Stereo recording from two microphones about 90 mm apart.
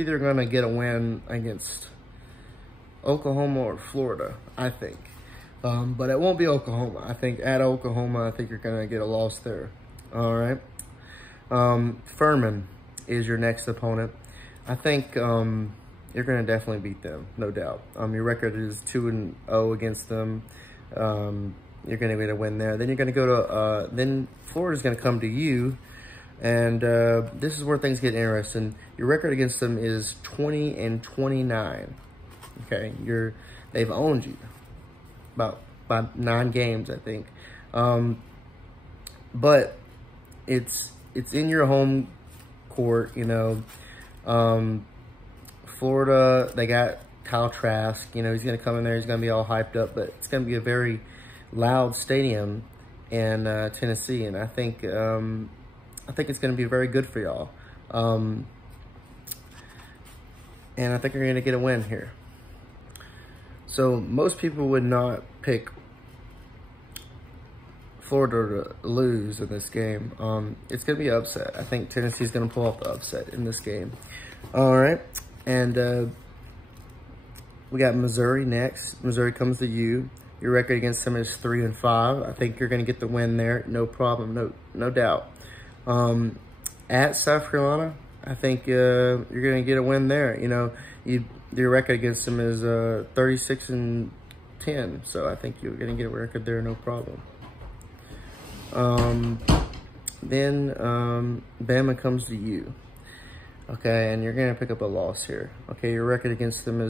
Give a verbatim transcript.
Either gonna get a win against Oklahoma or Florida, I think. Um, but it won't be Oklahoma. I think at Oklahoma, I think you're gonna get a loss there. All right. Um, Furman is your next opponent. I think um, you're gonna definitely beat them, no doubt. Um, your record is two and zero against them. Um, you're gonna get a win there. Then you're gonna go to. Uh, then Florida's gonna come to you. And uh, this is where things get interesting. Your record against them is twenty and twenty-nine. Okay, you're they've owned you about by nine games, I think. Um, but it's it's in your home court, you know. Um, Florida, they got Kyle Trask. You know, he's gonna come in there. He's gonna be all hyped up, but it's gonna be a very loud stadium in uh, Tennessee, and I think. Um, I think it's going to be very good for y'all. Um, and I think you're going to get a win here. So most people would not pick Florida to lose in this game. Um, it's going to be an upset. I think Tennessee's going to pull off the upset in this game. All right. And uh, we got Missouri next. Missouri comes to you. Your record against them is three and five. I think you're going to get the win there. No problem. No, no doubt. Um, at South Carolina, I think uh, you're going to get a win there. You know, you, your record against them is uh, thirty-six and ten, so I think you're going to get a record there, no problem. Um, then um, Bama comes to you, okay, and you're going to pick up a loss here. Okay, your record against them is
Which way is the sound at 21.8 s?
20° right (ahead or behind).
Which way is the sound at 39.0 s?
20° right (ahead or behind).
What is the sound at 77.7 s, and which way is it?
Speech, 25° right (ahead or behind).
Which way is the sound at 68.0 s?
20° right (ahead or behind).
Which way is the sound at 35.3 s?
20° right (ahead or behind).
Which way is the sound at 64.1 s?
20° right (ahead or behind).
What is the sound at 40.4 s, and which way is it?
A man's voice, 20° right (ahead or behind).